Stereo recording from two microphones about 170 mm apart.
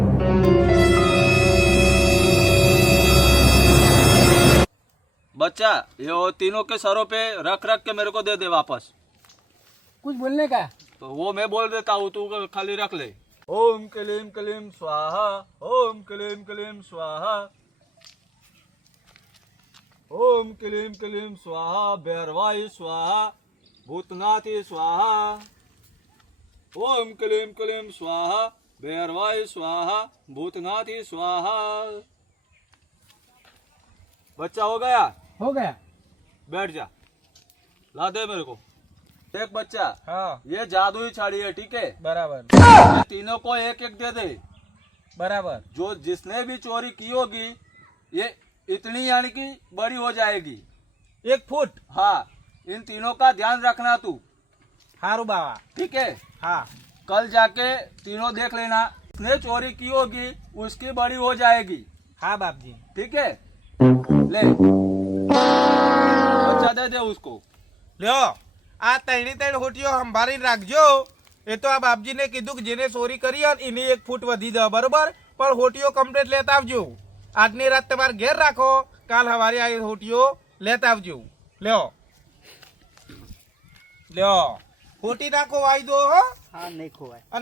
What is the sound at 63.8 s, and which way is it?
Music, centre (ahead or behind).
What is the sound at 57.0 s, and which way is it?
Speech, 25° left (ahead or behind).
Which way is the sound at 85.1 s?
25° right (ahead or behind).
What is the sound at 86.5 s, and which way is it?
Speech, 5° right (ahead or behind).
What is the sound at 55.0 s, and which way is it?
A man's voice, 15° right (ahead or behind).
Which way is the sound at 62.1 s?
15° right (ahead or behind).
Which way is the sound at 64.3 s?
20° left (ahead or behind).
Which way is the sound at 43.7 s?
25° left (ahead or behind).